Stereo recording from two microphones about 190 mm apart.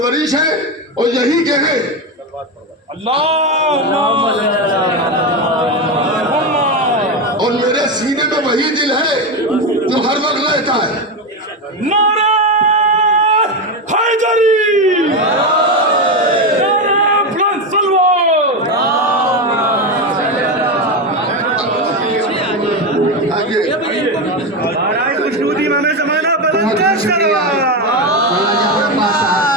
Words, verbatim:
बारिश है और यही के है अल्लाह। और मेरे सीने में वही दिल है जो हर वक्त रहता है। नारे हैदरी, नारे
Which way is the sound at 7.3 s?
20° right (ahead or behind).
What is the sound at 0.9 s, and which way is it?
A man's voice, 20° right (ahead or behind).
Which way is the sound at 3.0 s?
30° right (ahead or behind).